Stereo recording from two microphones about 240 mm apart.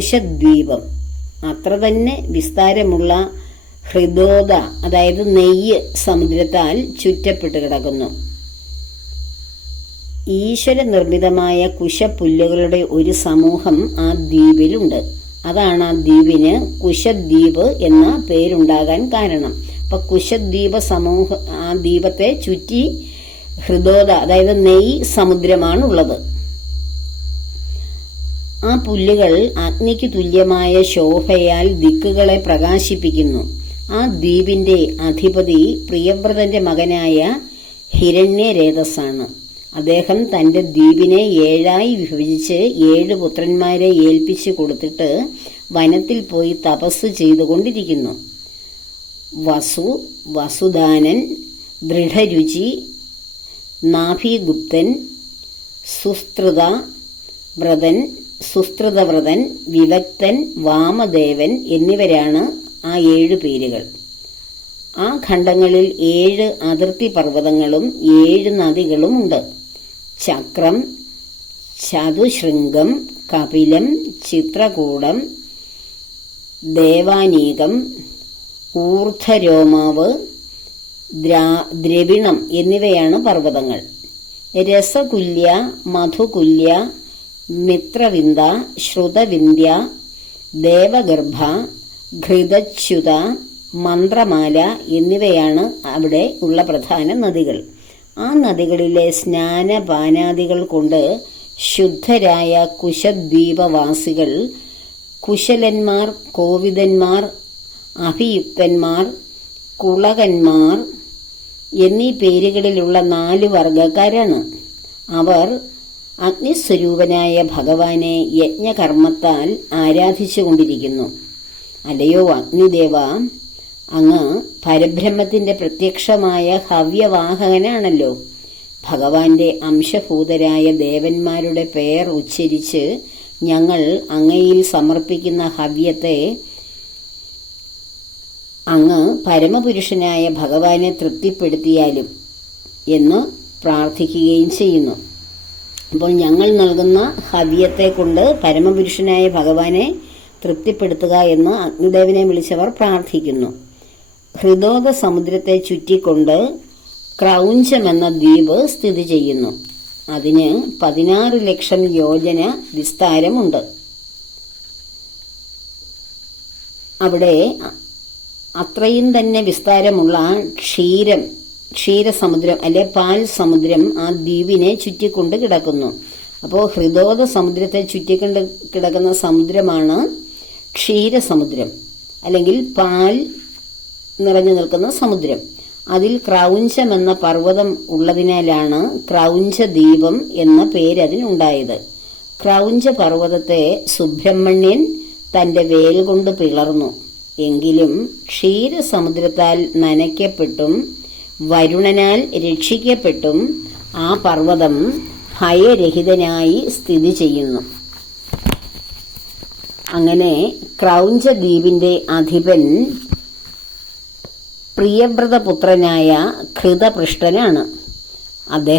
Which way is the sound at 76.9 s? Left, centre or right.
Left.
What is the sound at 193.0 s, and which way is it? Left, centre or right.
Speech, left.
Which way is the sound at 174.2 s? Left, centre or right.
Left.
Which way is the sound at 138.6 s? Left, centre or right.
Left.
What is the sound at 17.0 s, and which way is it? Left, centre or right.
A woman's voice, left.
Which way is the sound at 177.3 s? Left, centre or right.
Left.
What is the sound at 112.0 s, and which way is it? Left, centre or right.
A woman's voice, left.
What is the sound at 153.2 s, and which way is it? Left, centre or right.
A woman's voice, left.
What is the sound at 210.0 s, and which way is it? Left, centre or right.
Speech, centre.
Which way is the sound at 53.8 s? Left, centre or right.
Left.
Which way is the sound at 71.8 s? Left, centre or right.
Left.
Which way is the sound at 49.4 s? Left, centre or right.
Left.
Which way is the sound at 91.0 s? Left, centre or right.
Left.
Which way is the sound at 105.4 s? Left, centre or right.
Left.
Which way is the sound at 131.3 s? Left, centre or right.
Left.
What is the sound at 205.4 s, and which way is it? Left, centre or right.
A woman's voice, left.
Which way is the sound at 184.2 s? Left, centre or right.
Left.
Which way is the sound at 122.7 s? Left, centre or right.
Left.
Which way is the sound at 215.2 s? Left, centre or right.
Centre.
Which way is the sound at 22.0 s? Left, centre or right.
Left.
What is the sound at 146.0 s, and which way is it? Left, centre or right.
Speech, left.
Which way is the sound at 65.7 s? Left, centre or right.
Left.